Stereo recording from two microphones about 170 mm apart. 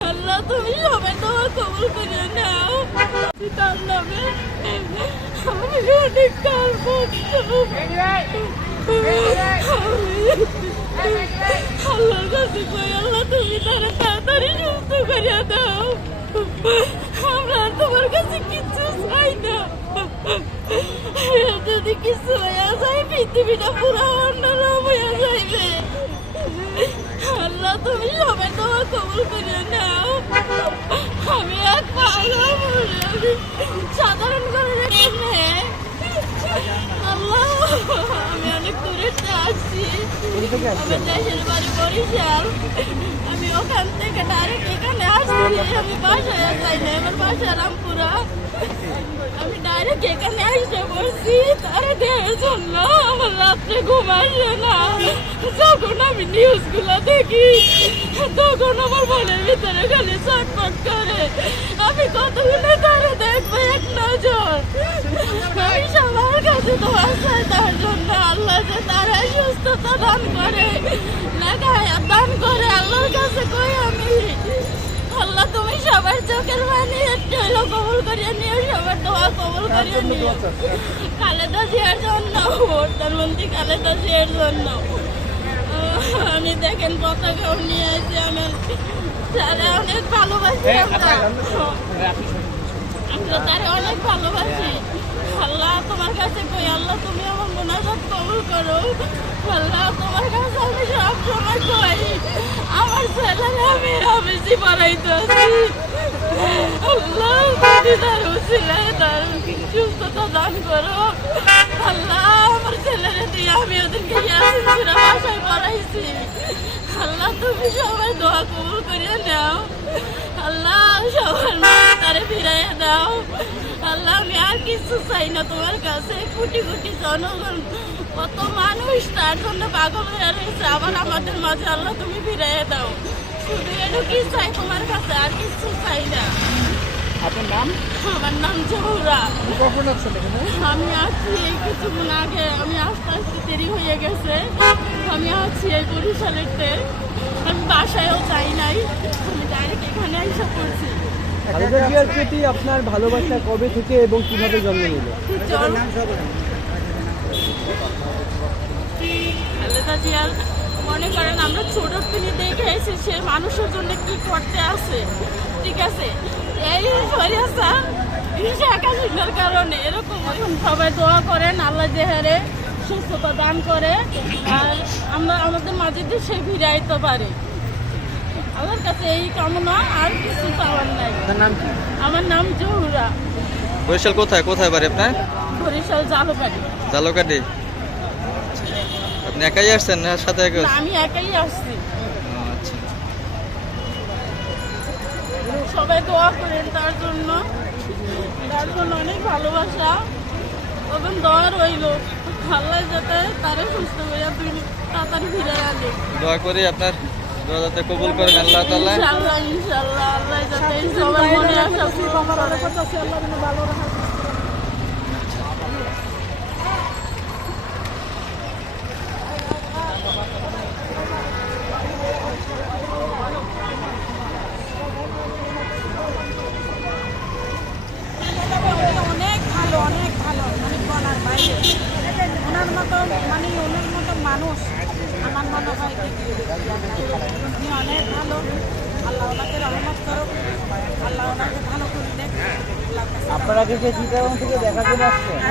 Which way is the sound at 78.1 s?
30° right (ahead or behind).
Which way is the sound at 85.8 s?
40° right (ahead or behind).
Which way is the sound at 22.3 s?
50° right (ahead or behind).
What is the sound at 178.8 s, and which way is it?
Speech, 40° right (ahead or behind).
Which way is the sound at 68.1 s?
40° right (ahead or behind).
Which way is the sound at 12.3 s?
35° right (ahead or behind).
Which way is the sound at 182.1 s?
30° right (ahead or behind).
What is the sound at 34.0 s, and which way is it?
Speech, 40° right (ahead or behind).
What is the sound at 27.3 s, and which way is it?
Speech, 40° right (ahead or behind).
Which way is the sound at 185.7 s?
35° right (ahead or behind).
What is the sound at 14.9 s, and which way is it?
Speech, 45° right (ahead or behind).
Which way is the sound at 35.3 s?
45° right (ahead or behind).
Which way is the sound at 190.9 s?
45° right (ahead or behind).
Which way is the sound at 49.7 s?
40° right (ahead or behind).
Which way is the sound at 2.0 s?
40° right (ahead or behind).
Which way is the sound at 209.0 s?
30° right (ahead or behind).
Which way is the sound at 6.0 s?
40° right (ahead or behind).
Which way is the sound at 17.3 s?
10° right (ahead or behind).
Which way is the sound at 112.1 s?
35° right (ahead or behind).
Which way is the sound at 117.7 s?
35° right (ahead or behind).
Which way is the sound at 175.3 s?
35° right (ahead or behind).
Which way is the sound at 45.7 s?
40° right (ahead or behind).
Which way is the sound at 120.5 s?
35° right (ahead or behind).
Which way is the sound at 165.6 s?
40° right (ahead or behind).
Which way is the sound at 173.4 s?
40° right (ahead or behind).